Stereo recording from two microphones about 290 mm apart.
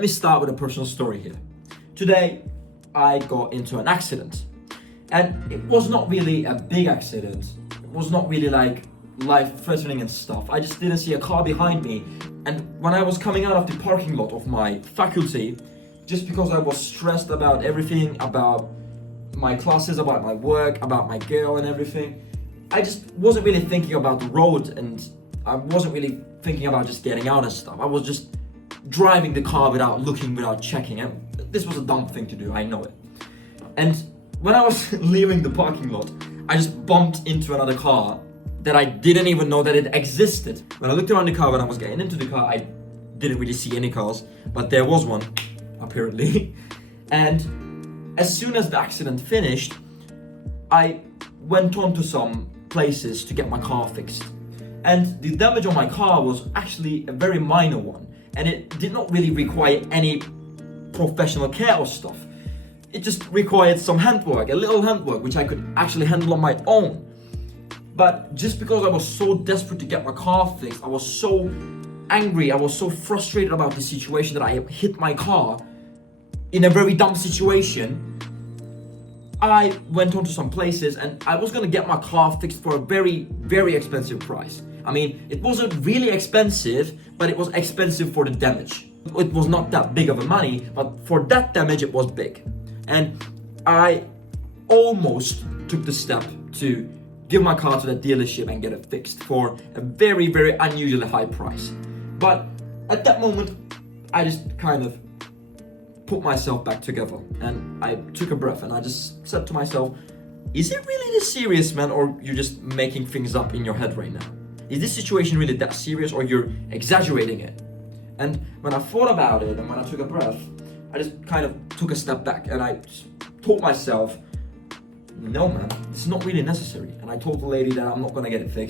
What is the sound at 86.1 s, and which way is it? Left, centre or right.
Speech, centre.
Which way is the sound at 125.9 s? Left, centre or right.
Centre.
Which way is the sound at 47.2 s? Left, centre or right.
Centre.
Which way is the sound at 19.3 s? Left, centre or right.
Centre.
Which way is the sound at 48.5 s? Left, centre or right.
Centre.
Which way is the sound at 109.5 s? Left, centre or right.
Centre.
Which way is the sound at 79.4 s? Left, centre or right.
Centre.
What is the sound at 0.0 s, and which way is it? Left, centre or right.
Speech, centre.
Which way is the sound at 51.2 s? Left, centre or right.
Centre.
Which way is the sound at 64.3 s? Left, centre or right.
Centre.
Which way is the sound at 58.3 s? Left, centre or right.
Centre.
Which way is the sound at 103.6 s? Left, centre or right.
Centre.